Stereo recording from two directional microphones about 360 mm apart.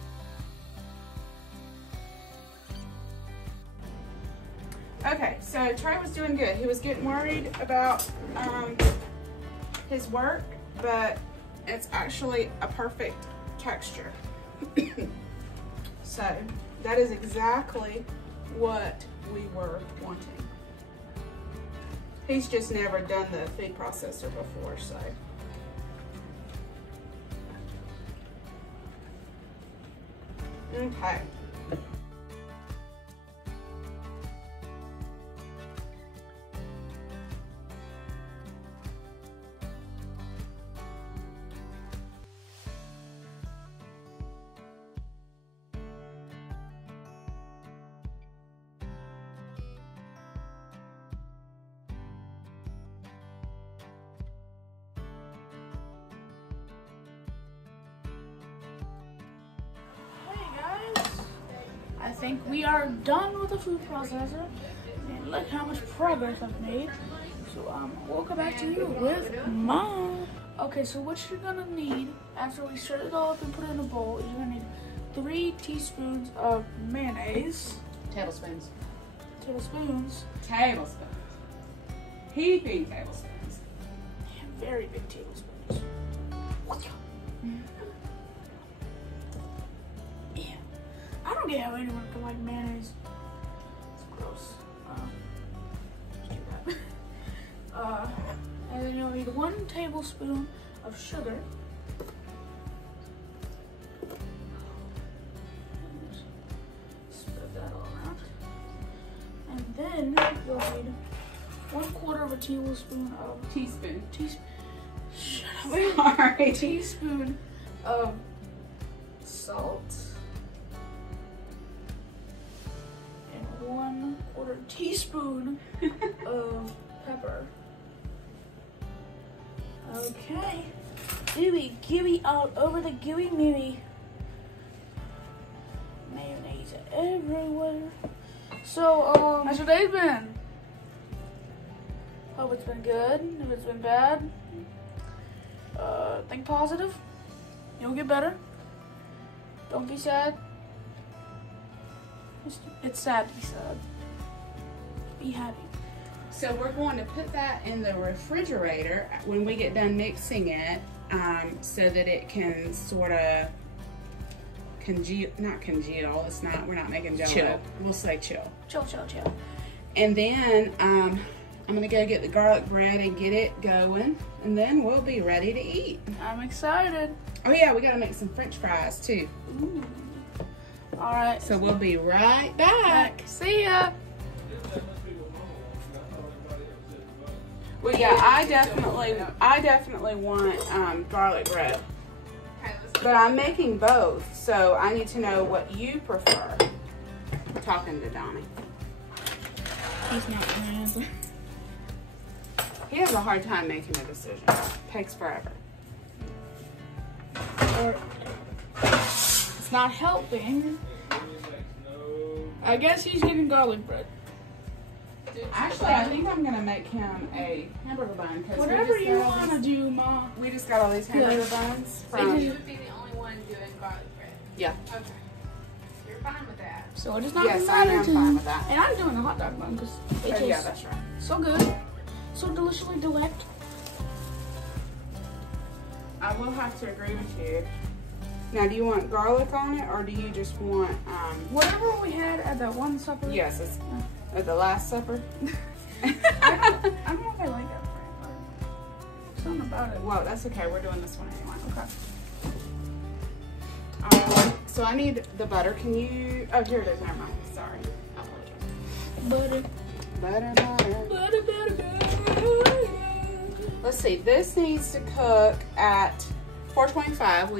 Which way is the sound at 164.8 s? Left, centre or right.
Right.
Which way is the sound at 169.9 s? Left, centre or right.
Right.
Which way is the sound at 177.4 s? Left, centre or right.
Right.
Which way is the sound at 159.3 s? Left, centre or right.
Right.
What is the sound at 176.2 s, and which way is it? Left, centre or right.
A woman's voice, centre.